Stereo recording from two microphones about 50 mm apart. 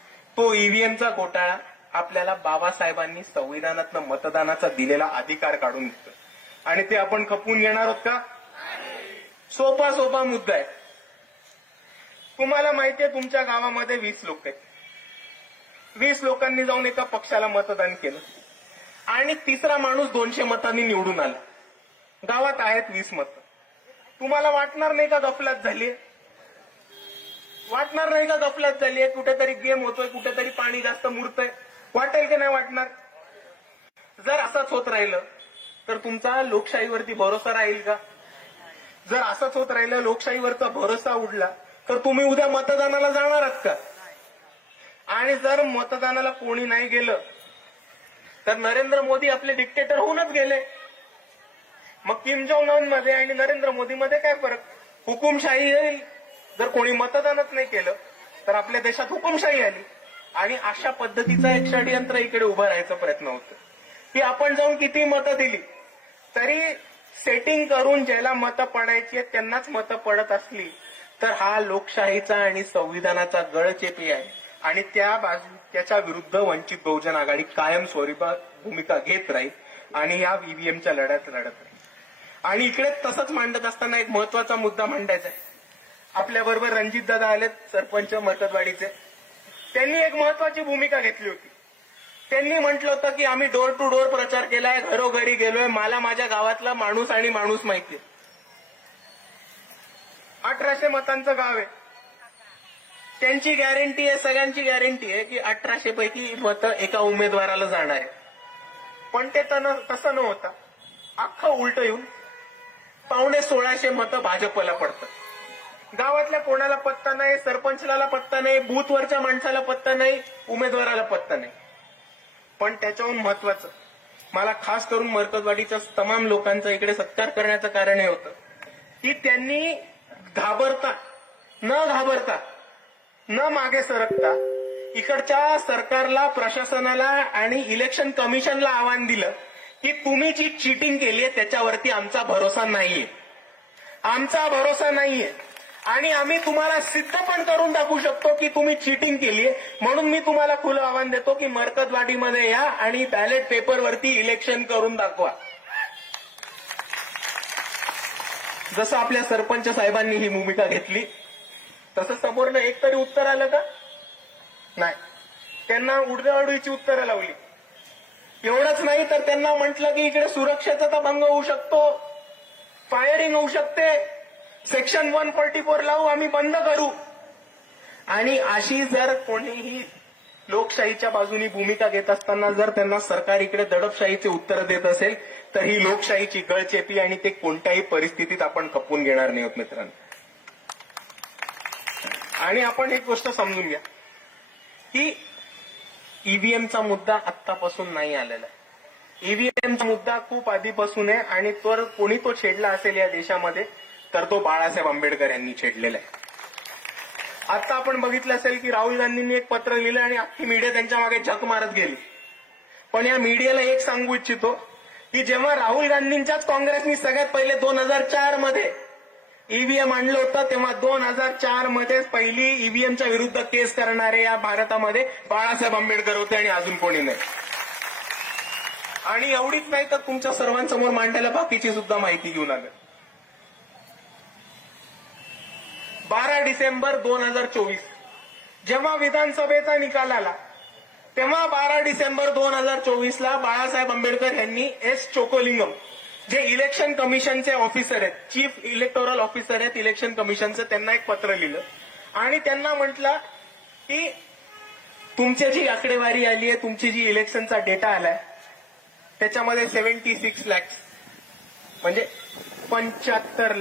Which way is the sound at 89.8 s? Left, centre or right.
Left.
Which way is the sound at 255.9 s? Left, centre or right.
Right.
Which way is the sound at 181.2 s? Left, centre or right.
Right.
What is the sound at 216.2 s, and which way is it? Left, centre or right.
A man's voice, right.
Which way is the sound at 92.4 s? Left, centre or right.
Left.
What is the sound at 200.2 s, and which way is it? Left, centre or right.
Speech, right.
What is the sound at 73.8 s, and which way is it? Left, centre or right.
A man's voice, left.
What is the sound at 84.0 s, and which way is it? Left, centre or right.
A man's voice, right.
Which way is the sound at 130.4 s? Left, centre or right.
Right.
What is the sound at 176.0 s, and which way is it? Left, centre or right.
A woman's voice, left.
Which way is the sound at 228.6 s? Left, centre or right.
Right.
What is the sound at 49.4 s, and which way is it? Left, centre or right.
Speech, left.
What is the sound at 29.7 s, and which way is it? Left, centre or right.
A man's voice, right.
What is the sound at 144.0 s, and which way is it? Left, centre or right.
A man's voice, right.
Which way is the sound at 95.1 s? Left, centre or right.
Left.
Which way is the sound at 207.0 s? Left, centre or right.
Right.